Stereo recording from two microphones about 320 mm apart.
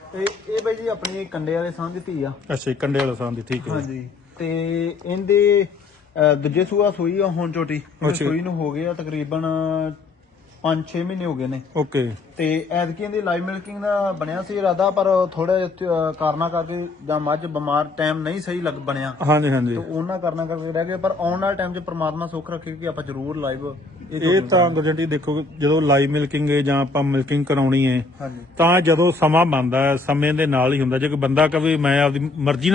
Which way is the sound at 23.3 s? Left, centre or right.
Centre.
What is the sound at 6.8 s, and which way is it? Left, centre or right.
Speech, centre.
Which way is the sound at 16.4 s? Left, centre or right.
Centre.